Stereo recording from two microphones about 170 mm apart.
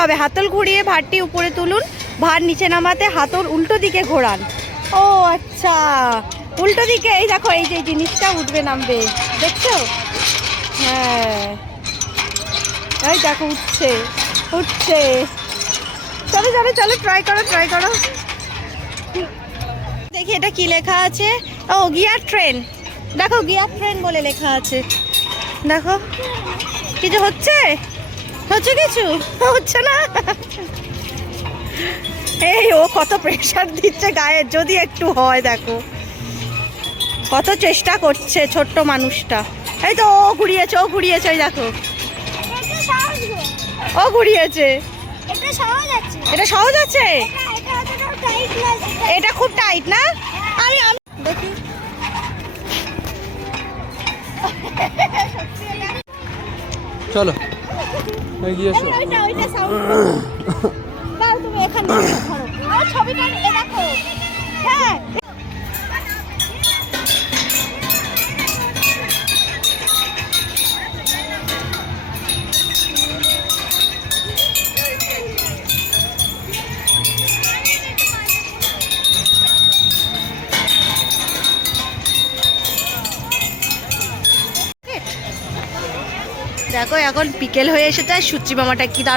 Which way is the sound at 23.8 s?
50° right (ahead or behind).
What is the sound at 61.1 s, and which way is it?
Children playing, 30° left (ahead or behind).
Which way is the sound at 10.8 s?
5° right (ahead or behind).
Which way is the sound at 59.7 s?
20° right (ahead or behind).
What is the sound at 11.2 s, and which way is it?
Speech, 20° right (ahead or behind).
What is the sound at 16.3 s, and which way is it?
Speech, 15° right (ahead or behind).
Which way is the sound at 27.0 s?
10° right (ahead or behind).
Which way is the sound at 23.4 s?
25° right (ahead or behind).